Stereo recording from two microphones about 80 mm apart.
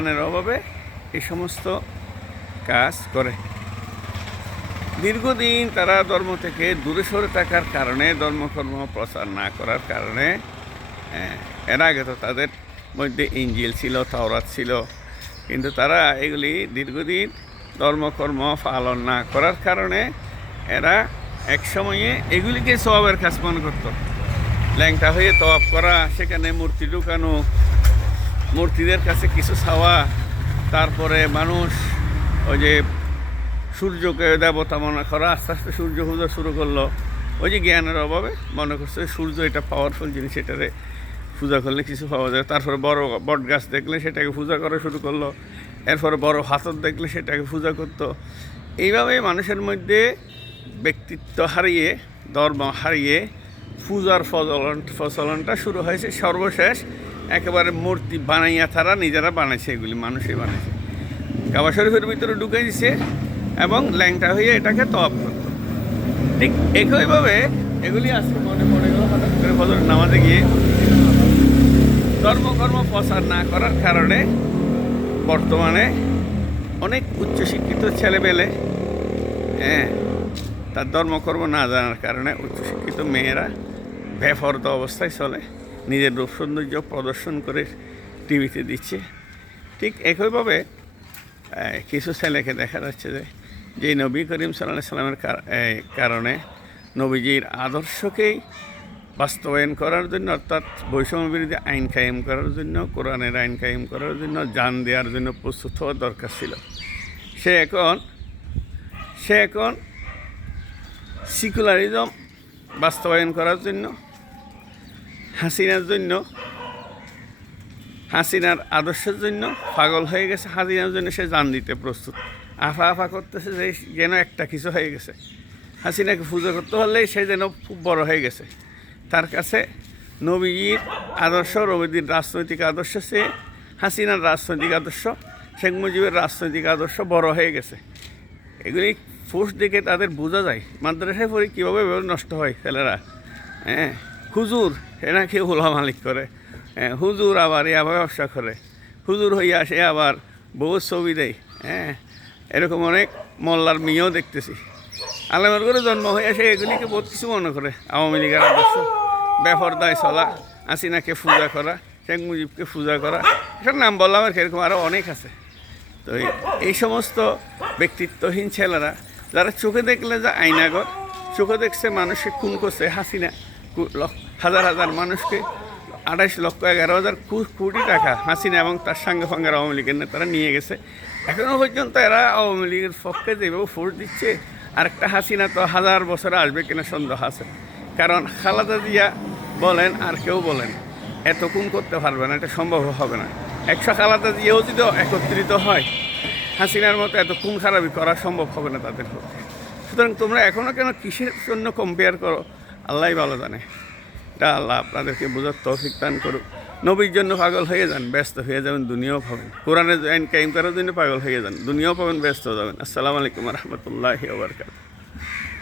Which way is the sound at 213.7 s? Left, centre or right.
Left.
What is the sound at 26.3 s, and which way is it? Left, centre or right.
Speech, centre.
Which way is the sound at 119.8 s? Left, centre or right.
Centre.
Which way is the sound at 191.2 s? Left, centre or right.
Left.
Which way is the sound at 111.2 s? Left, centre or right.
Centre.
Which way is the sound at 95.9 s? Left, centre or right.
Centre.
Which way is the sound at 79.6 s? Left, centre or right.
Centre.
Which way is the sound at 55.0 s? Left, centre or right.
Centre.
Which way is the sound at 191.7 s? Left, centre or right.
Centre.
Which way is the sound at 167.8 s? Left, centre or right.
Centre.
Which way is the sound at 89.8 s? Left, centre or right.
Centre.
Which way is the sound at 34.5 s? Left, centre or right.
Left.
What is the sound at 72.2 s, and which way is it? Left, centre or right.
Speech, centre.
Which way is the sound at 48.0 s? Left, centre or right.
Centre.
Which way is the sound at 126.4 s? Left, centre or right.
Left.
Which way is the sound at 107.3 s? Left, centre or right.
Centre.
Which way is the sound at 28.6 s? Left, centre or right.
Centre.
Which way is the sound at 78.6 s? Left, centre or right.
Right.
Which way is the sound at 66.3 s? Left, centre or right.
Centre.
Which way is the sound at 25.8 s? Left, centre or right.
Centre.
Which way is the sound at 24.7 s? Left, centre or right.
Centre.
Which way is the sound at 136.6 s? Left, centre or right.
Left.